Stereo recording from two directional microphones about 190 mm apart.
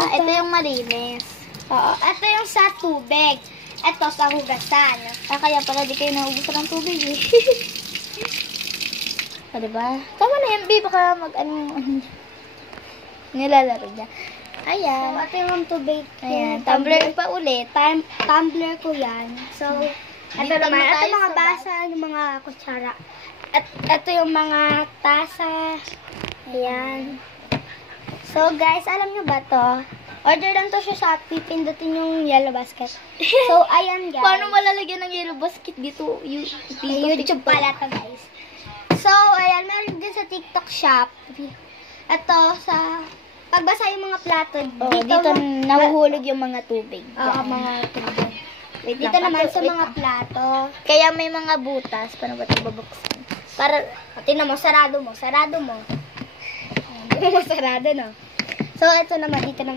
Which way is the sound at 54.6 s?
35° left (ahead or behind).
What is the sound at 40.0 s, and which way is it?
Speech, 45° left (ahead or behind).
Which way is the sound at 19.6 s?
50° left (ahead or behind).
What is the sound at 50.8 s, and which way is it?
Speech, centre (ahead or behind).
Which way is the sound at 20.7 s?
60° left (ahead or behind).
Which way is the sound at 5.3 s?
5° left (ahead or behind).